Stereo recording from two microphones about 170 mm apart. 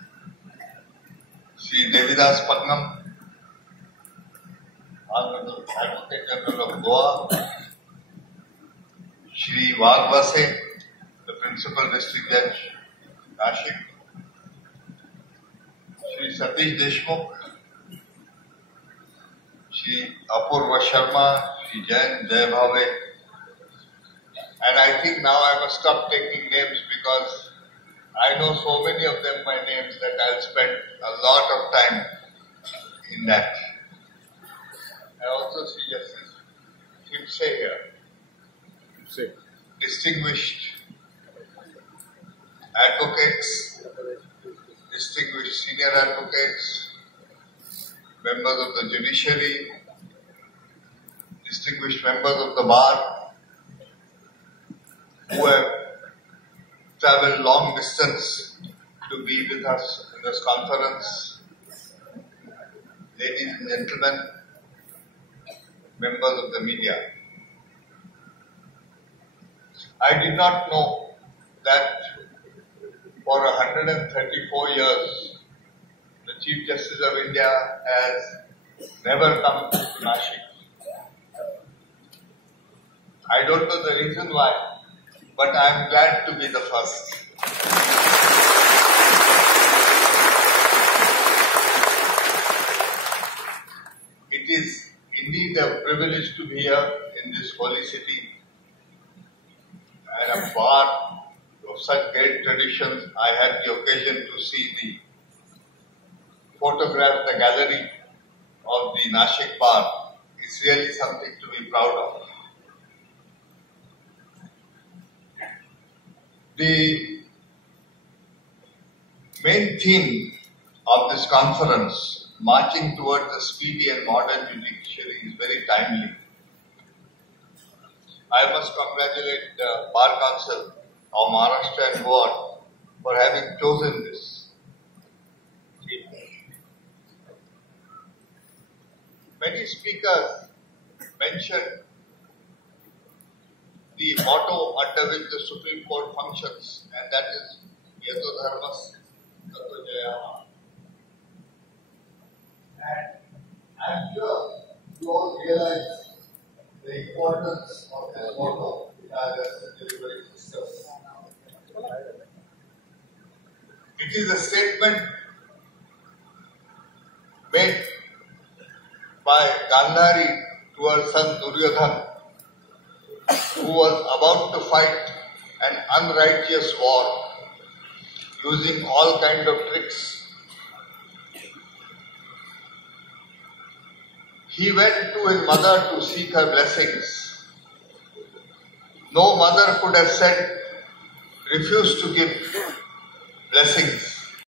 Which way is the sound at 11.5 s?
25° left (ahead or behind).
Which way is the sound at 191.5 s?
25° left (ahead or behind).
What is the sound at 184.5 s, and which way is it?
A man's voice, 25° left (ahead or behind).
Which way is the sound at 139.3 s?
30° left (ahead or behind).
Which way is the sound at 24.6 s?
25° left (ahead or behind).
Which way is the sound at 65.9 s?
25° left (ahead or behind).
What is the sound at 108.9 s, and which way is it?
A man's voice, 25° left (ahead or behind).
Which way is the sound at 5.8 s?
25° left (ahead or behind).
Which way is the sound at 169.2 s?
25° left (ahead or behind).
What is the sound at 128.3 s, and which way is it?
A man's voice, 30° left (ahead or behind).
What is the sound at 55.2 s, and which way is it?
Speech, 30° left (ahead or behind).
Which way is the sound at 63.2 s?
25° left (ahead or behind).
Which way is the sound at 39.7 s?
25° left (ahead or behind).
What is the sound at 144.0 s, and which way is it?
A man's voice, 30° left (ahead or behind).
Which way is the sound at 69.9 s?
25° left (ahead or behind).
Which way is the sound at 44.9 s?
25° left (ahead or behind).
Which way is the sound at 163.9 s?
30° left (ahead or behind).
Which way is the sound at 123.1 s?
30° left (ahead or behind).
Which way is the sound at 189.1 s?
25° left (ahead or behind).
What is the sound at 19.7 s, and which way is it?
A man's voice, 25° left (ahead or behind).